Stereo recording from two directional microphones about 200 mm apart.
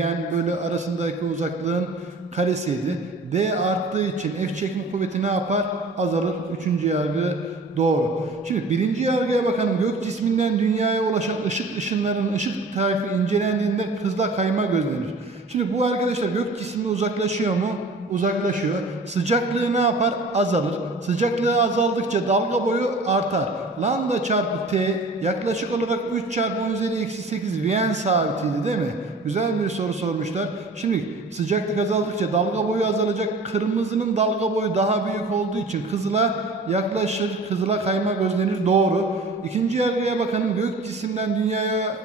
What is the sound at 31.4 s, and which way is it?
A man's voice, 35° right (ahead or behind).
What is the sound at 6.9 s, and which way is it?
Mantra, 35° right (ahead or behind).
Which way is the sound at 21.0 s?
35° right (ahead or behind).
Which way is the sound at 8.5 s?
35° right (ahead or behind).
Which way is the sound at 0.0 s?
35° right (ahead or behind).